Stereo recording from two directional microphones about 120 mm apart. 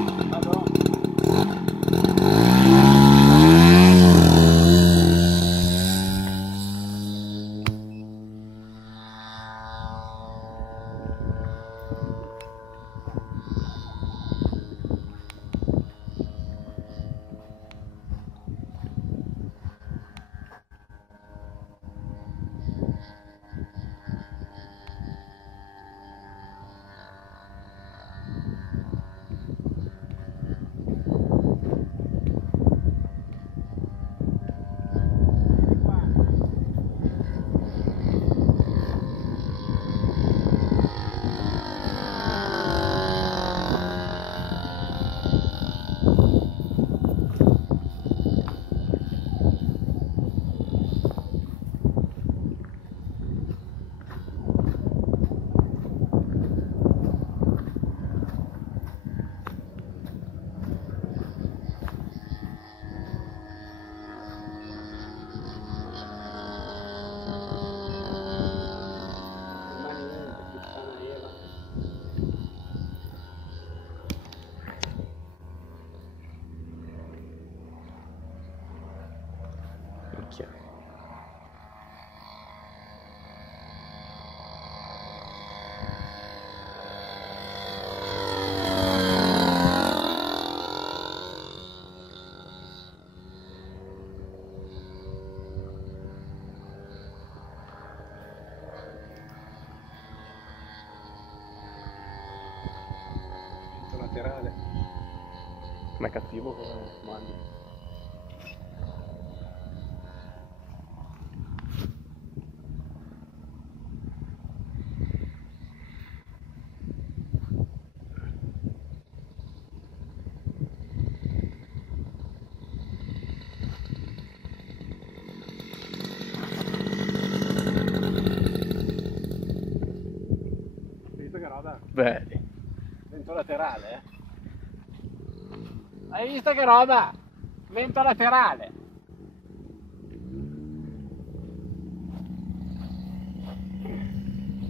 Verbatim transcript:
Aqui, ó. Laterale, ma è cattivo come comando. Visto che roba? Bene. Vento laterale, eh? Hai visto che roba? Vento laterale.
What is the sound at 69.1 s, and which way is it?
Music, 15° right (ahead or behind).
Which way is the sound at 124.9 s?
5° left (ahead or behind).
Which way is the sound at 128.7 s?
5° left (ahead or behind).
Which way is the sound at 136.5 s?
40° right (ahead or behind).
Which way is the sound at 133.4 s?
45° right (ahead or behind).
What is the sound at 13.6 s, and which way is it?
Music, 5° right (ahead or behind).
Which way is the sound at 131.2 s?
50° right (ahead or behind).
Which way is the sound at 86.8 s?
10° left (ahead or behind).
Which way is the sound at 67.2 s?
Centre (ahead or behind).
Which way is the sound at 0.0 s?
55° right (ahead or behind).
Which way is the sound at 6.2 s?
80° right.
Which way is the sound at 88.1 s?
15° left (ahead or behind).